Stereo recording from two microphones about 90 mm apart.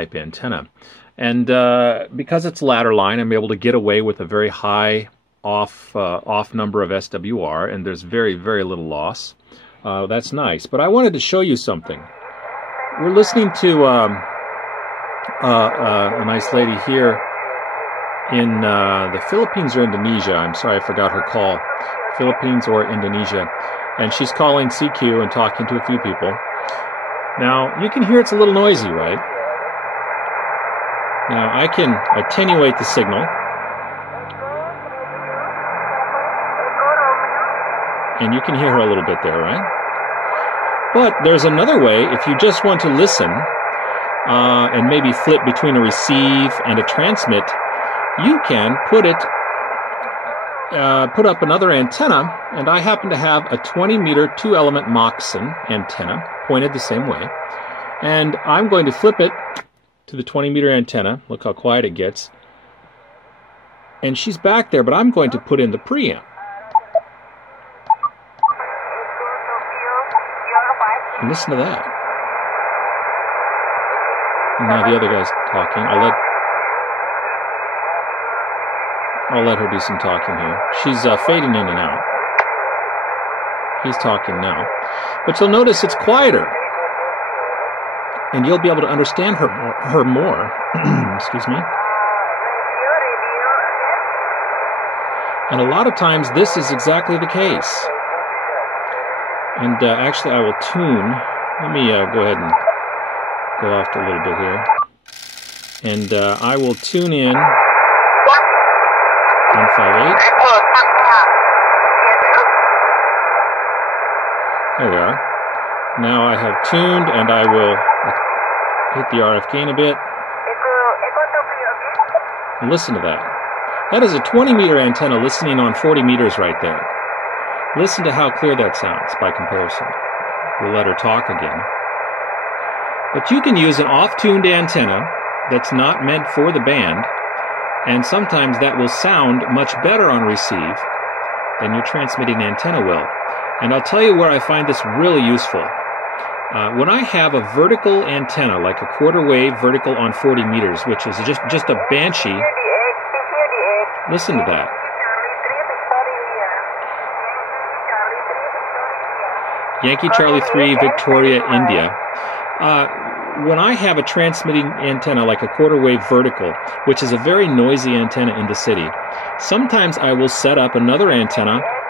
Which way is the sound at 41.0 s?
90° left.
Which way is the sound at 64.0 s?
90° left.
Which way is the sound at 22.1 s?
45° left (ahead or behind).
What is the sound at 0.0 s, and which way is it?
Speech, 30° left (ahead or behind).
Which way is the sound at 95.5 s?
65° left (ahead or behind).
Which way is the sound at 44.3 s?
90° left.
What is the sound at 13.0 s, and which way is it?
Speech, 45° left (ahead or behind).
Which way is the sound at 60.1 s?
90° left.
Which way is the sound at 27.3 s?
20° left (ahead or behind).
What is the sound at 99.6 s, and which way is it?
Speech, 90° left.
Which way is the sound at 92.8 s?
20° left (ahead or behind).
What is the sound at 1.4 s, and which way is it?
Speech, 5° right (ahead or behind).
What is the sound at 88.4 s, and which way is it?
Speech, 75° left (ahead or behind).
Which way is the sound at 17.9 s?
25° left (ahead or behind).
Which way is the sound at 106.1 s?
90° left.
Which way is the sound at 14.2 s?
20° left (ahead or behind).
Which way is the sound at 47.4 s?
25° left (ahead or behind).